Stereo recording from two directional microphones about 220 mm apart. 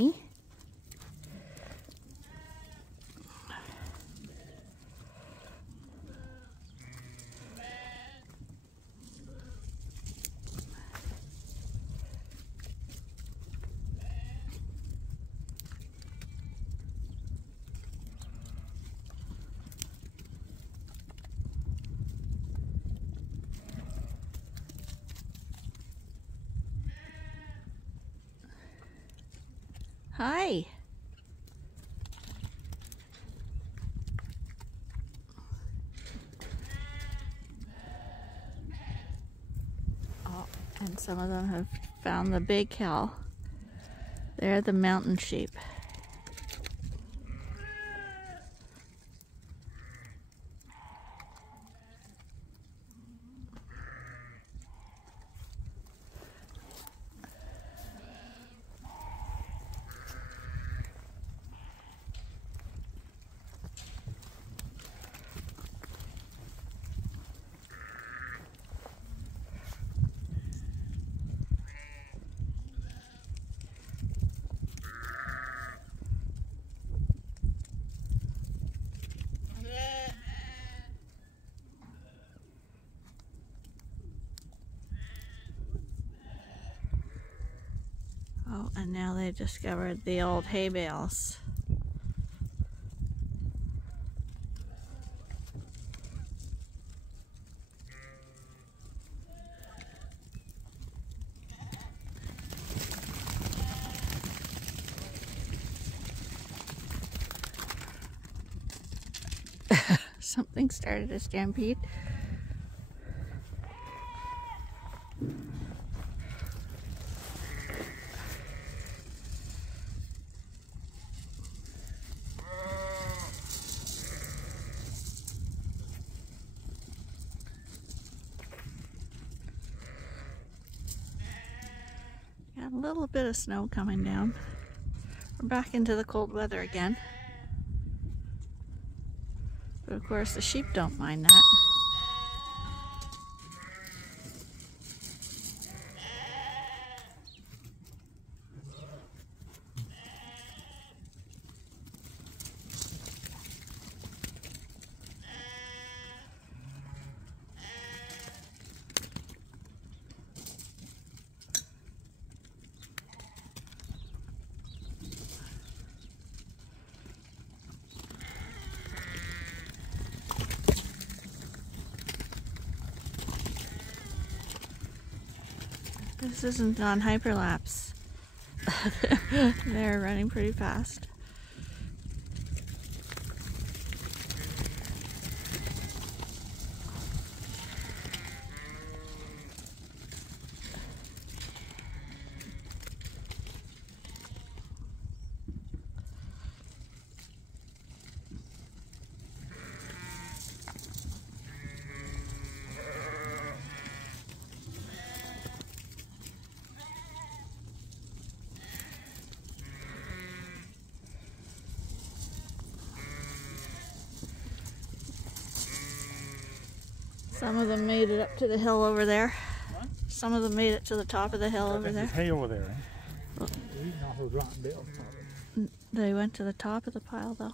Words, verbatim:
Hi. Oh, and some of them have found the big cow. They're the mountain sheep. Oh, and now they discovered the old hay bales. Something started a stampede. Got a little bit of snow coming down. We're back into the cold weather again. But of course the sheep don't mind that. This isn't on hyperlapse. They're running pretty fast. Some of them made it up to the hill over there. What? Some of them made it to the top of the hill over there. Hay over there, eh? Oh. They went to the top of the pile though.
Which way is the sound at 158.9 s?
45° left (ahead or behind).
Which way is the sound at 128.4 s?
10° left (ahead or behind).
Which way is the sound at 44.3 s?
5° left (ahead or behind).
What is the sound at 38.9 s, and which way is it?
Sheep, 40° right (ahead or behind).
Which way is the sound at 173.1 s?
30° left (ahead or behind).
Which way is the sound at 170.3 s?
30° left (ahead or behind).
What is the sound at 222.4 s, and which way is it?
Speech, 15° right (ahead or behind).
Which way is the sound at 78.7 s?
35° left (ahead or behind).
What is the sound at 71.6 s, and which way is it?
Sheep, 45° left (ahead or behind).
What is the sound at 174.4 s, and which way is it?
Music, 35° left (ahead or behind).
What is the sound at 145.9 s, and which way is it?
Sheep, 35° right (ahead or behind).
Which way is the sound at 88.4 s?
Centre (ahead or behind).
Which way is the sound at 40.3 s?
15° left (ahead or behind).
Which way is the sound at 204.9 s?
55° right (ahead or behind).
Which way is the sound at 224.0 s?
40° right (ahead or behind).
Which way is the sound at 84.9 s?
65° left (ahead or behind).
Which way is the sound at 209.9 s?
55° right (ahead or behind).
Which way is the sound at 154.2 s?
40° left (ahead or behind).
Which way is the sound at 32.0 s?
25° left (ahead or behind).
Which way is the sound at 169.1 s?
55° right (ahead or behind).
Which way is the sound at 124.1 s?
55° right (ahead or behind).